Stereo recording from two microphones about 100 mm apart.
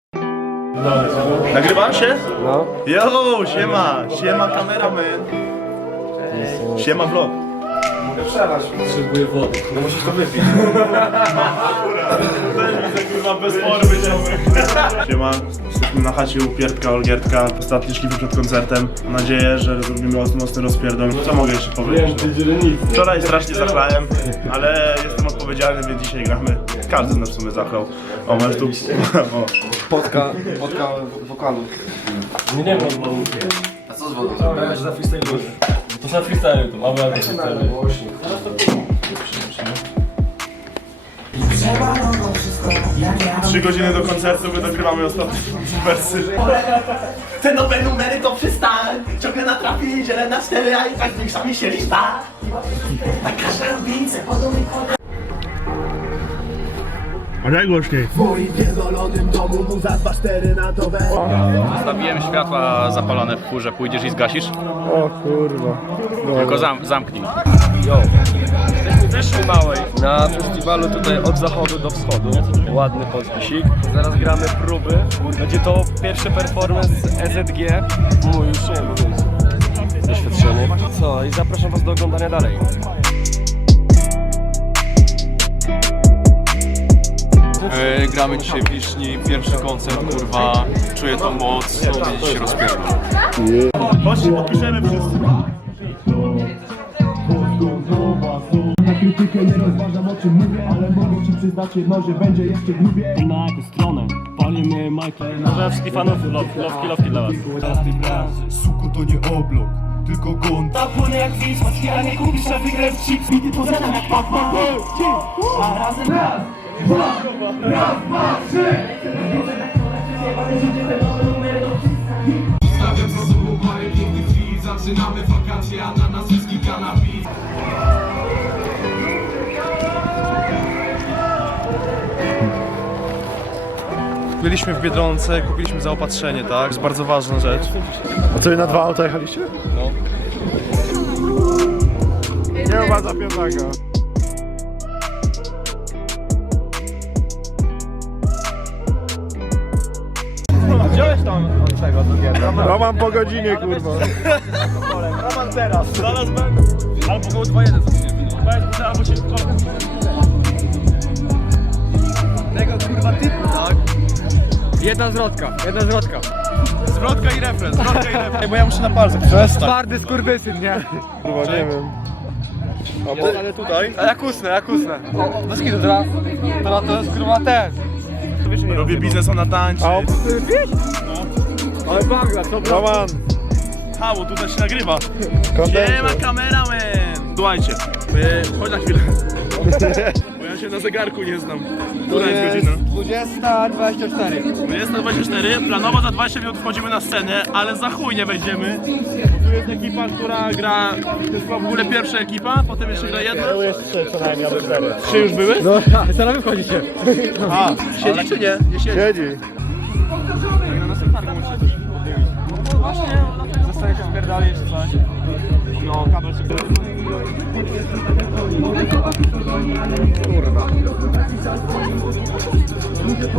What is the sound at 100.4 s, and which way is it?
Speech, 20° left (ahead or behind).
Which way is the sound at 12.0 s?
15° right (ahead or behind).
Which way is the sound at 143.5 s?
Centre (ahead or behind).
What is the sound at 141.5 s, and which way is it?
Music, centre (ahead or behind).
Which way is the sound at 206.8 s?
20° right (ahead or behind).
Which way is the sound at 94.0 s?
20° left (ahead or behind).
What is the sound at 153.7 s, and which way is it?
Music, 20° right (ahead or behind).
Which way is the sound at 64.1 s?
10° left (ahead or behind).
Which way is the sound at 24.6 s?
15° left (ahead or behind).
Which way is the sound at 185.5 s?
20° right (ahead or behind).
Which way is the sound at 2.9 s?
10° left (ahead or behind).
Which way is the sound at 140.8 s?
30° right (ahead or behind).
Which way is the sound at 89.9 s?
Centre (ahead or behind).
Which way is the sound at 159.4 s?
30° right (ahead or behind).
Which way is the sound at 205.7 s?
20° left (ahead or behind).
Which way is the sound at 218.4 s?
20° right (ahead or behind).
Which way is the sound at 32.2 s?
15° left (ahead or behind).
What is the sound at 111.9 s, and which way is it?
Music, 10° left (ahead or behind).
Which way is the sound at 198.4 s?
15° right (ahead or behind).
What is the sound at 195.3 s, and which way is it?
Speech, 15° left (ahead or behind).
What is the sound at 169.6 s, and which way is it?
Speech, 15° left (ahead or behind).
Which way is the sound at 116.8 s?
15° right (ahead or behind).